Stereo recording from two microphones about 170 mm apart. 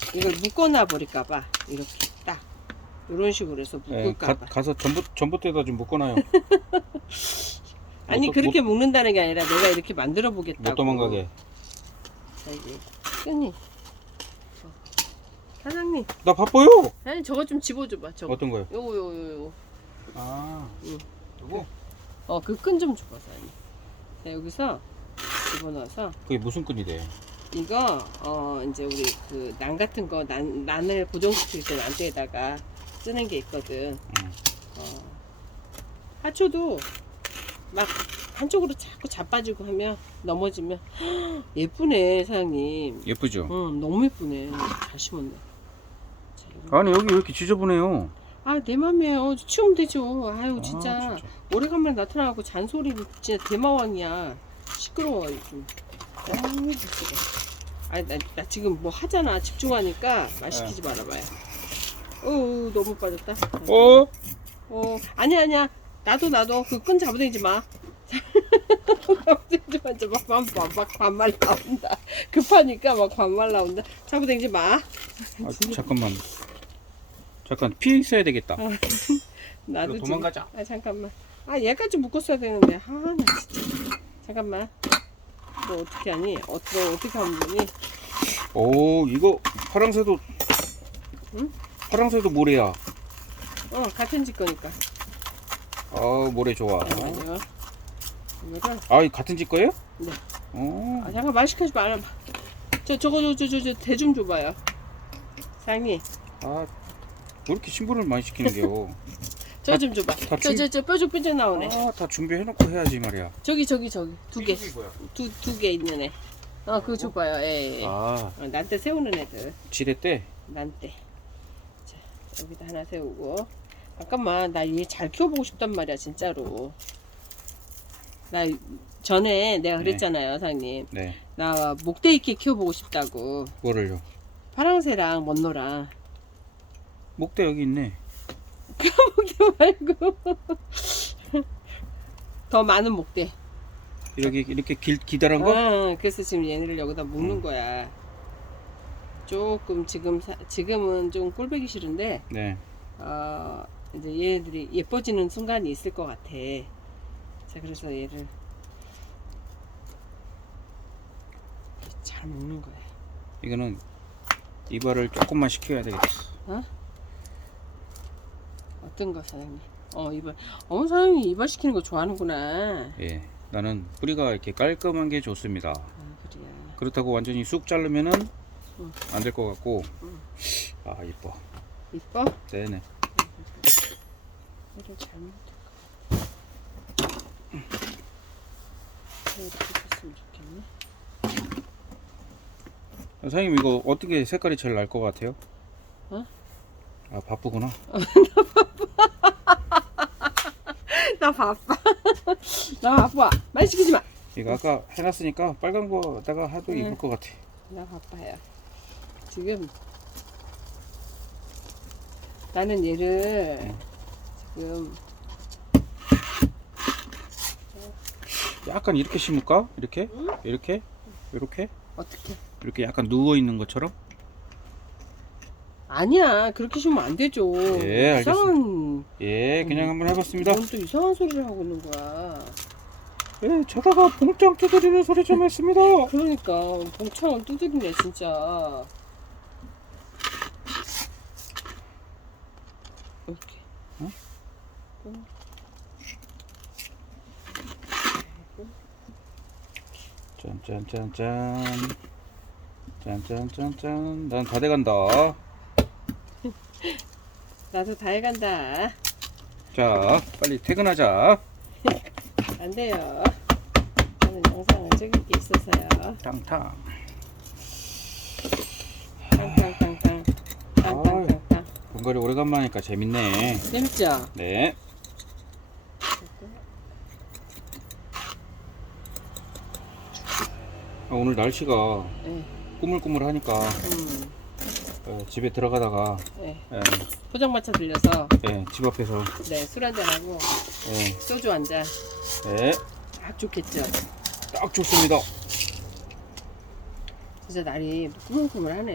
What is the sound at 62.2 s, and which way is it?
Speech, 40° left (ahead or behind).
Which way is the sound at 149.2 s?
40° left (ahead or behind).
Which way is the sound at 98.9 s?
55° right (ahead or behind).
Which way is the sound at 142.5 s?
35° left (ahead or behind).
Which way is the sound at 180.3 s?
55° right (ahead or behind).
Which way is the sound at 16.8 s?
5° left (ahead or behind).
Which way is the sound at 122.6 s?
45° left (ahead or behind).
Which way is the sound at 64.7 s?
40° left (ahead or behind).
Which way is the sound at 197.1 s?
50° right (ahead or behind).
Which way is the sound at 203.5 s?
30° left (ahead or behind).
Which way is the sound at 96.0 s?
55° right (ahead or behind).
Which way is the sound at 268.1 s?
45° right (ahead or behind).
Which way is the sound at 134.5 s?
30° left (ahead or behind).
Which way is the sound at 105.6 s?
45° left (ahead or behind).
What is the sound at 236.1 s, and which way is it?
Speech, 40° left (ahead or behind).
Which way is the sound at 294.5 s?
50° right (ahead or behind).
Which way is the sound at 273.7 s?
20° left (ahead or behind).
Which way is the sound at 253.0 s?
45° right (ahead or behind).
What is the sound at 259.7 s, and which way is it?
Speech, 50° right (ahead or behind).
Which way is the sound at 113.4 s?
30° left (ahead or behind).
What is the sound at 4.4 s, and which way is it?
Speech, 45° right (ahead or behind).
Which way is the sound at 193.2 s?
50° right (ahead or behind).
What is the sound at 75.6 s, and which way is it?
Speech, 45° right (ahead or behind).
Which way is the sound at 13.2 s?
30° left (ahead or behind).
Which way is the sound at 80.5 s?
40° left (ahead or behind).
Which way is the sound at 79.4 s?
40° left (ahead or behind).